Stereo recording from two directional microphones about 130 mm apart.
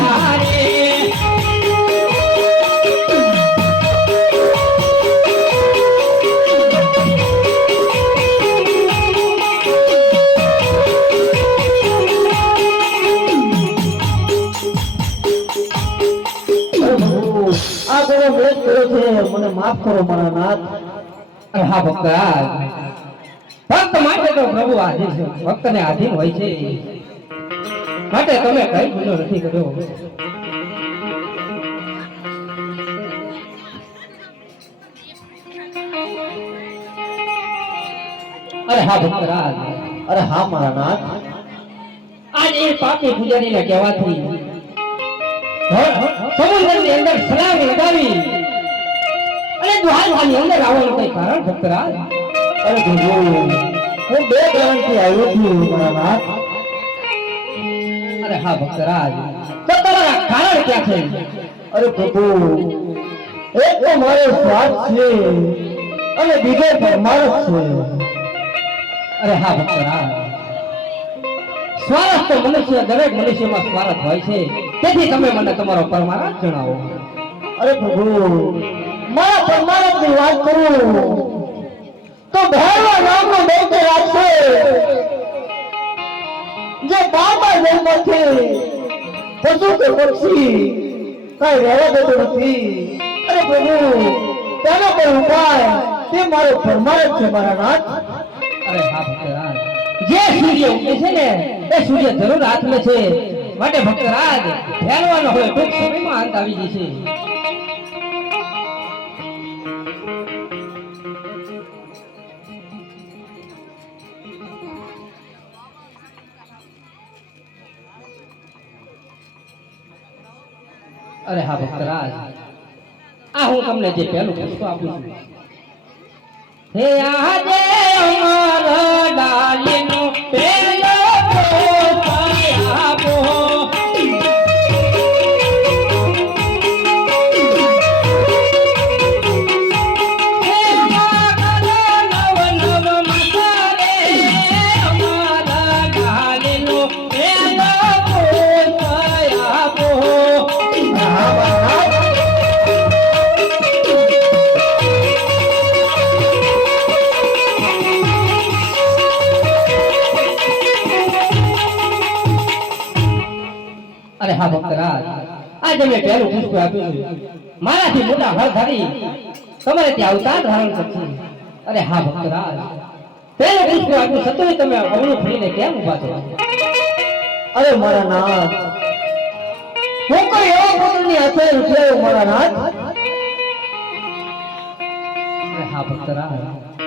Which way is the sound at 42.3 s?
45° right (ahead or behind).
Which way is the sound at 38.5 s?
45° right (ahead or behind).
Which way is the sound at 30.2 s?
35° right (ahead or behind).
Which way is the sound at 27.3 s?
35° right (ahead or behind).